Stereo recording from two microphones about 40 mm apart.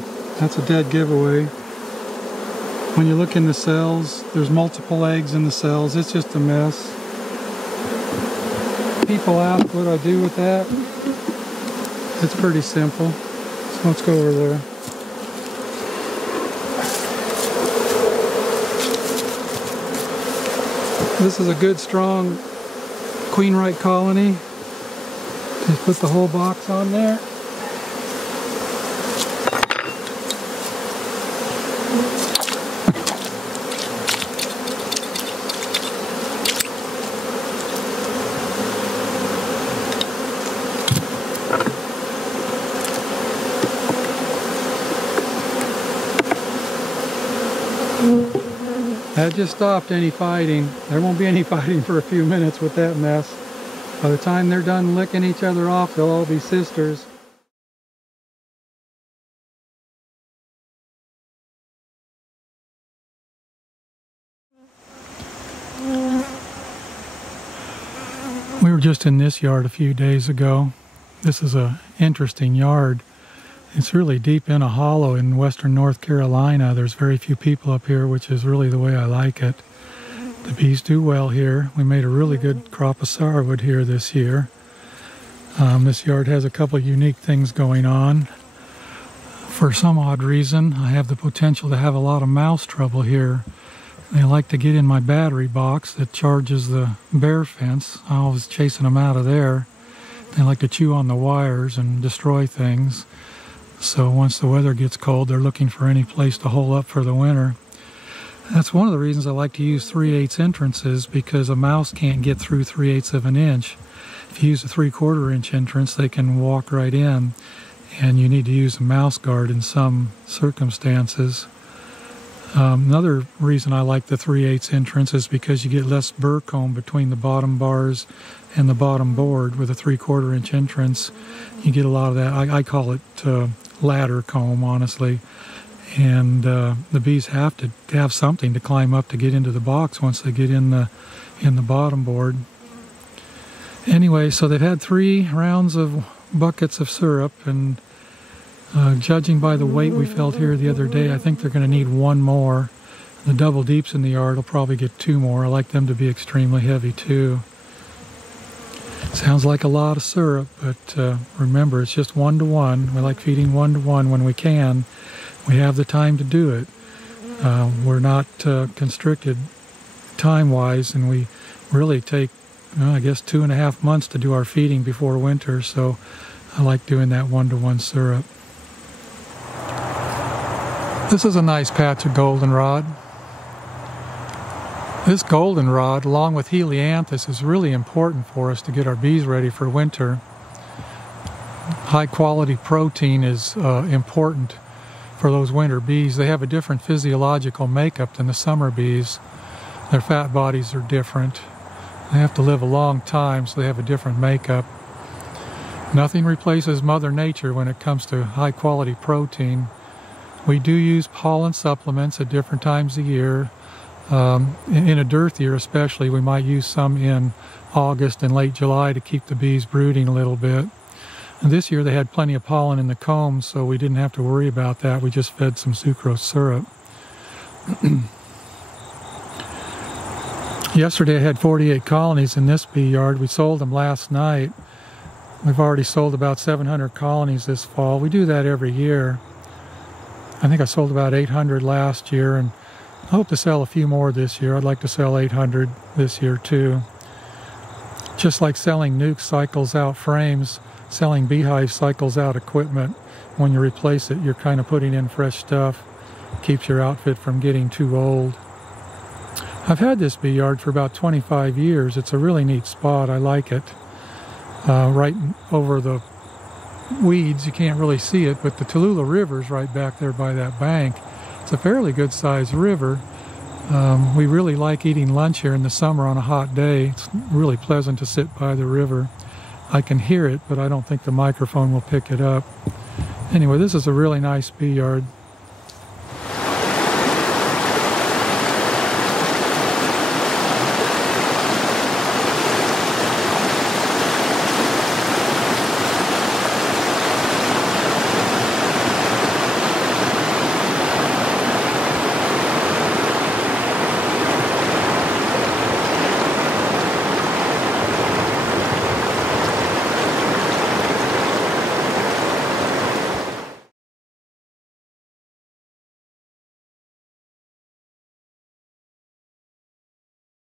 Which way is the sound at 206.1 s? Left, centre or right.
Right.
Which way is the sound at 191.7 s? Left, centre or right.
Centre.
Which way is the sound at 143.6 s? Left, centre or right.
Centre.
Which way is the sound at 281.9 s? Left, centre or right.
Right.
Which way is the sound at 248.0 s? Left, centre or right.
Right.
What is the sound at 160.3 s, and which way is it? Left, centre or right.
Speech, right.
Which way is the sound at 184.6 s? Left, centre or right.
Centre.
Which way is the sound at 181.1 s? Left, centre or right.
Centre.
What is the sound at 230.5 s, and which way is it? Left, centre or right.
Speech, right.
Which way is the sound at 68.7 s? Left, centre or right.
Right.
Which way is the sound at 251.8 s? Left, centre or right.
Right.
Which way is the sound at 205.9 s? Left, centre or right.
Right.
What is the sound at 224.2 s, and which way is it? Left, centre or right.
Speech, centre.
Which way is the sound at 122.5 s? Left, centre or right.
Centre.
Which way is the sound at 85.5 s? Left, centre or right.
Centre.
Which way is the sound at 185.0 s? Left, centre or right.
Centre.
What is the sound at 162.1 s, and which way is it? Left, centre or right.
Speech, centre.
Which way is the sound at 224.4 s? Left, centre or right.
Right.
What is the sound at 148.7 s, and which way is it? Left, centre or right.
A man's voice, right.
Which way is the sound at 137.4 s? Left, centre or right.
Centre.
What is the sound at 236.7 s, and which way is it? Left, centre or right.
Speech, centre.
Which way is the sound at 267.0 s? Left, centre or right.
Right.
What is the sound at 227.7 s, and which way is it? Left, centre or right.
Speech, centre.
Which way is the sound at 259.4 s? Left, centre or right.
Right.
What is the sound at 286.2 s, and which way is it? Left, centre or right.
Stream, left.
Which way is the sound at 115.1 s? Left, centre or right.
Centre.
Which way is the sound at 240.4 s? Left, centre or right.
Centre.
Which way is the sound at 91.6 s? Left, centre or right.
Right.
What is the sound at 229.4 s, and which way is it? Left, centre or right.
Vehicle, centre.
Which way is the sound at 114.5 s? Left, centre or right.
Centre.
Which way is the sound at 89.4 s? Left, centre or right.
Right.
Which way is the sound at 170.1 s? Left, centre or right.
Right.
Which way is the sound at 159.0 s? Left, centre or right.
Right.